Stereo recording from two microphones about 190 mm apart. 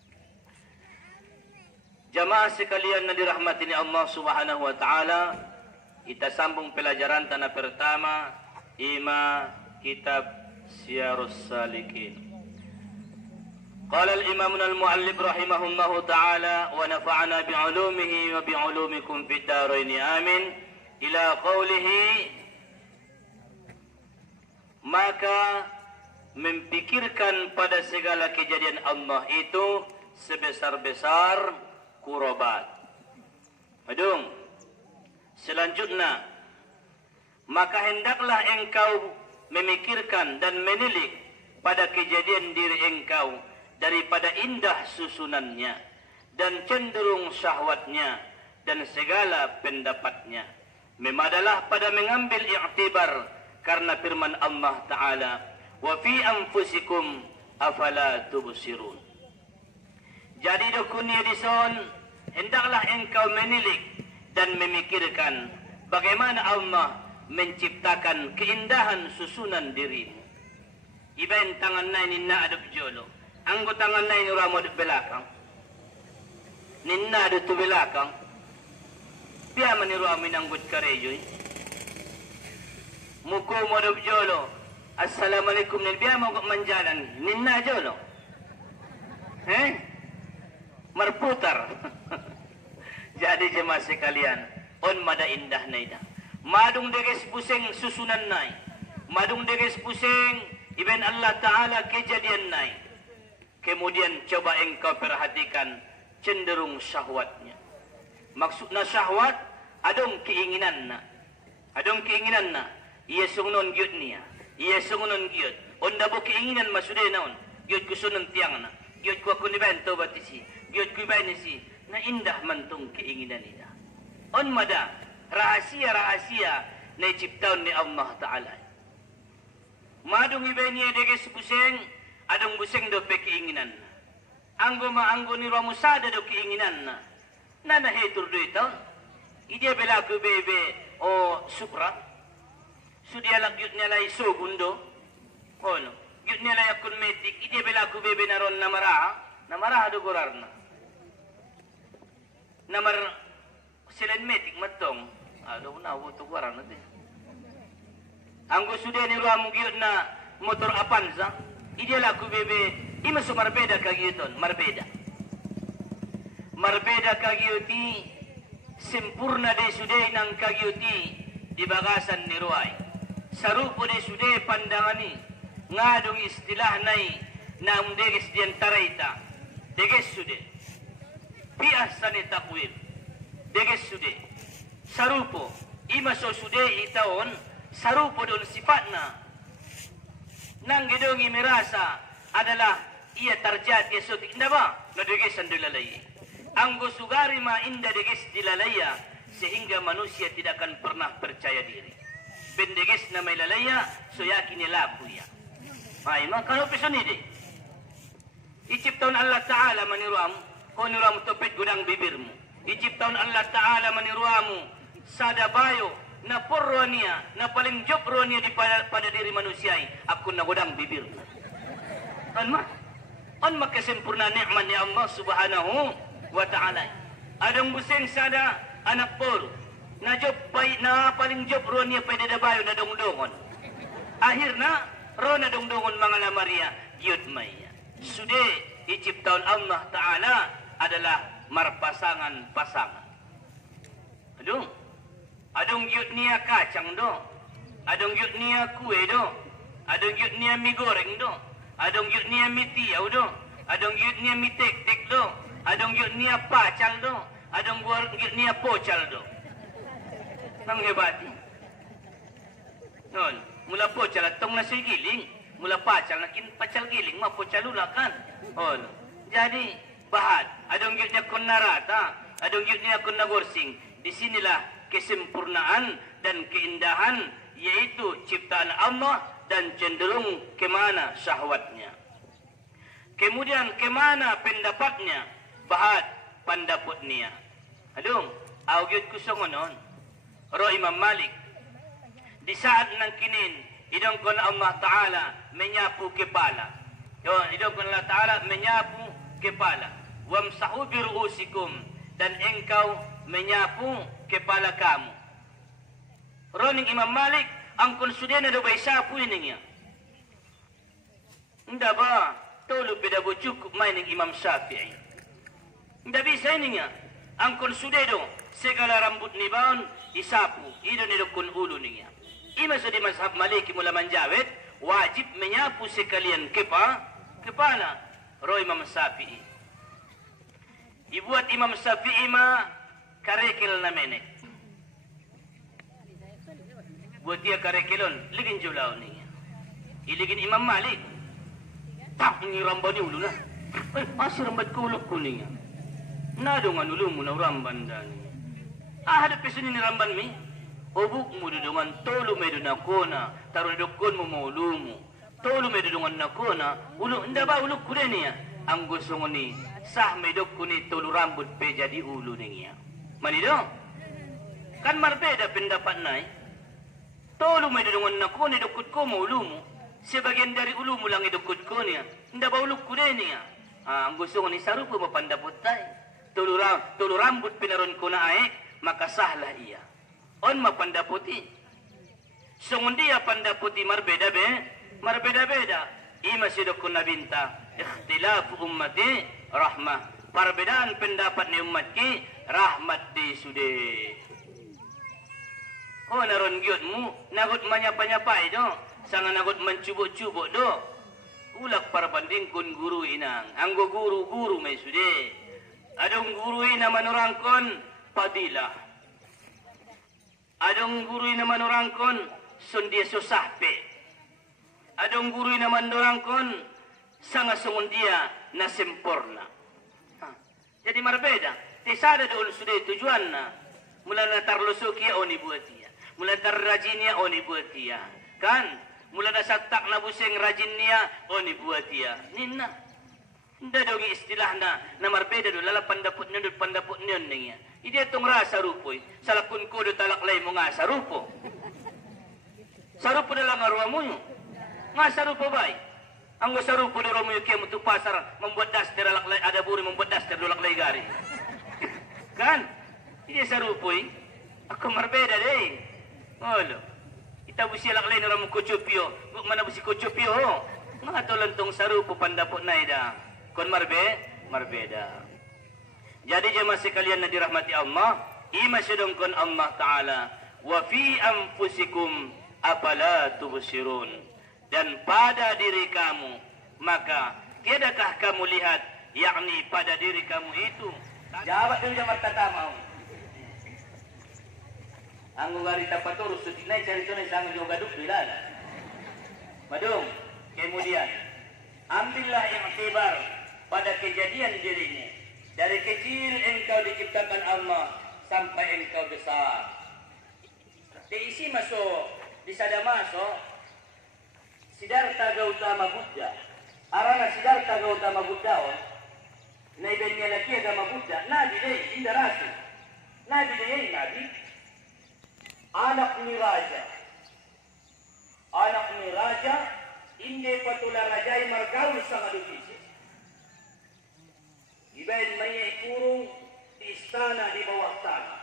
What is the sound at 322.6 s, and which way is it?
Speech, centre (ahead or behind).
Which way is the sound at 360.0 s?
10° left (ahead or behind).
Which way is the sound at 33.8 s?
10° left (ahead or behind).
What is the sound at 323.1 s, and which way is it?
A man's voice, 20° left (ahead or behind).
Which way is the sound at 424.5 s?
5° left (ahead or behind).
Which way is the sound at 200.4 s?
5° left (ahead or behind).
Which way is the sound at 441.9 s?
40° right (ahead or behind).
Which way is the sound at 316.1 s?
Centre (ahead or behind).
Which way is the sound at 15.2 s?
Centre (ahead or behind).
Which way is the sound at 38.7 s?
Centre (ahead or behind).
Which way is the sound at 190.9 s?
15° left (ahead or behind).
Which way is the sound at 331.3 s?
Centre (ahead or behind).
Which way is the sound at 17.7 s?
15° left (ahead or behind).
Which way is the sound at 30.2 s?
15° left (ahead or behind).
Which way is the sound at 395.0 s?
50° right (ahead or behind).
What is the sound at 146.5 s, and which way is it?
A man's voice, centre (ahead or behind).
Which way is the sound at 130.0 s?
15° left (ahead or behind).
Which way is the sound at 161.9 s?
Centre (ahead or behind).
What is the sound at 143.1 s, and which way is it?
A man's voice, centre (ahead or behind).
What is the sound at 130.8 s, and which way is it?
A man's voice, centre (ahead or behind).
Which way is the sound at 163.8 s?
15° left (ahead or behind).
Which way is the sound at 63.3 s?
15° left (ahead or behind).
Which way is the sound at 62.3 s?
45° left (ahead or behind).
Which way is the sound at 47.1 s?
15° left (ahead or behind).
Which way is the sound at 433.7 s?
Centre (ahead or behind).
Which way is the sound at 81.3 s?
45° right (ahead or behind).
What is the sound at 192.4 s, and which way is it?
A man's voice, centre (ahead or behind).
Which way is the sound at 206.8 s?
Centre (ahead or behind).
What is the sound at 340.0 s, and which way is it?
A man's voice, centre (ahead or behind).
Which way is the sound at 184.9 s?
5° left (ahead or behind).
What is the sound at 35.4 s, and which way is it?
A man's voice, centre (ahead or behind).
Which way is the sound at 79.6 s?
5° left (ahead or behind).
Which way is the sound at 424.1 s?
15° left (ahead or behind).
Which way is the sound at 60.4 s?
15° left (ahead or behind).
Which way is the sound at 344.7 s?
Centre (ahead or behind).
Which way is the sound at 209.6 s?
15° left (ahead or behind).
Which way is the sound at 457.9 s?
Centre (ahead or behind).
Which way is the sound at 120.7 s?
15° left (ahead or behind).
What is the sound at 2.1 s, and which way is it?
A man's voice, centre (ahead or behind).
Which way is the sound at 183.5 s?
Centre (ahead or behind).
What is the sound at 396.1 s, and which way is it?
A man's voice, 5° left (ahead or behind).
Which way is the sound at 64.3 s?
Centre (ahead or behind).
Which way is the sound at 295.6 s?
15° left (ahead or behind).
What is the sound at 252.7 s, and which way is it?
A man's voice, centre (ahead or behind).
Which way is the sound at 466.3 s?
15° left (ahead or behind).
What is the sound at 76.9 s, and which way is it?
A man's voice, centre (ahead or behind).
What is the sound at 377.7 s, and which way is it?
A man's voice, centre (ahead or behind).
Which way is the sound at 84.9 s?
15° left (ahead or behind).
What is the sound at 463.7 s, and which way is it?
A man's voice, 15° left (ahead or behind).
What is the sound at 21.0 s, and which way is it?
A man's voice, 15° left (ahead or behind).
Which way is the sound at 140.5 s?
15° left (ahead or behind).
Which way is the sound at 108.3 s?
Centre (ahead or behind).